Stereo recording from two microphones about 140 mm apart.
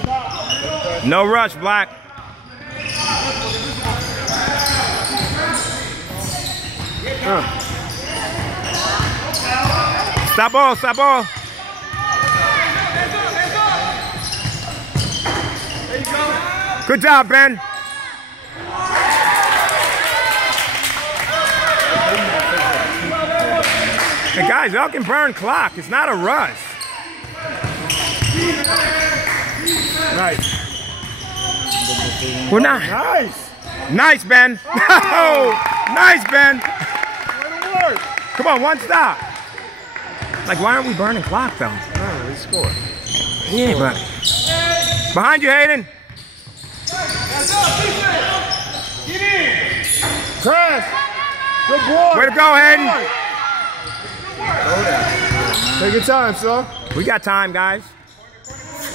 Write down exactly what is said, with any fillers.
No rush, Black. Uh. Stop ball, stop ball. Good job, Ben. Hey guys, y'all can burn clock. It's not a rush. Nice. We're not. Nice. Nice, Ben. Oh, nice, Ben. Come on, one stop. Like, why aren't we burning clock, though? Oh, they scored. Yeah, but. Behind you, Hayden. Press. Good boy. Way to go, Hayden. Take your time, son. We got time, guys.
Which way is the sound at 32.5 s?
Centre (ahead or behind).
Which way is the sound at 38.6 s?
25° right (ahead or behind).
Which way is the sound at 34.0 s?
5° left (ahead or behind).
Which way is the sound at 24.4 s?
10° right (ahead or behind).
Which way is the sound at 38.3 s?
10° right (ahead or behind).